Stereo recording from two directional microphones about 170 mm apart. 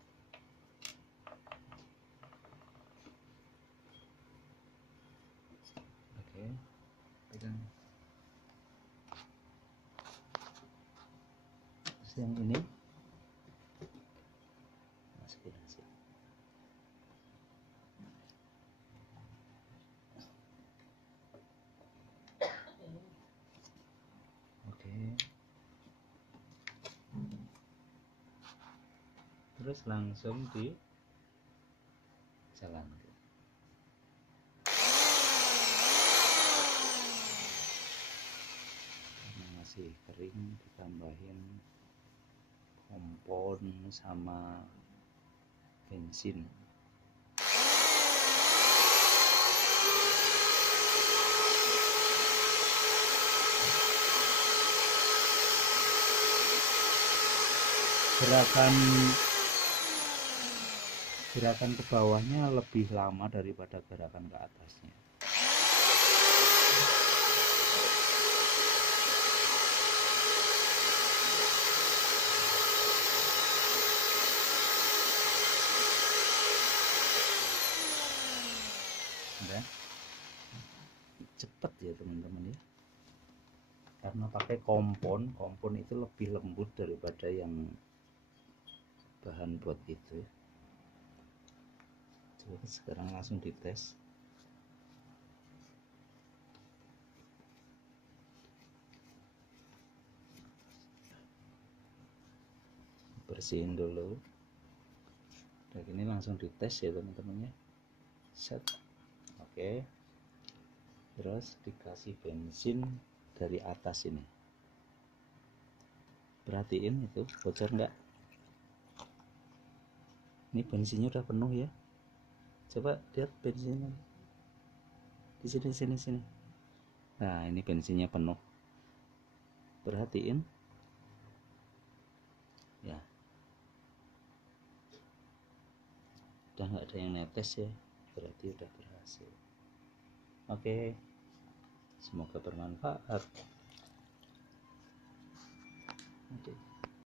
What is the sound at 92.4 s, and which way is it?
Speech, 45° right (ahead or behind).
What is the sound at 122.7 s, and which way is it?
Speech, 40° right (ahead or behind).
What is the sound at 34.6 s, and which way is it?
Vacuum cleaner, 15° right (ahead or behind).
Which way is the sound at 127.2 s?
55° right (ahead or behind).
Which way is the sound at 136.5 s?
35° right (ahead or behind).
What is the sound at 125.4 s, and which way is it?
Speech, 40° right (ahead or behind).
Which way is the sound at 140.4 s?
45° right (ahead or behind).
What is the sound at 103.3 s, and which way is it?
Speech, 30° right (ahead or behind).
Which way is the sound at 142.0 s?
35° right (ahead or behind).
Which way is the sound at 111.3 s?
40° right (ahead or behind).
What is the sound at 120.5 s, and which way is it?
Speech, 45° right (ahead or behind).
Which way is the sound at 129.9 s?
40° right (ahead or behind).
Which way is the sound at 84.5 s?
55° right (ahead or behind).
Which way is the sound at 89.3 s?
60° right (ahead or behind).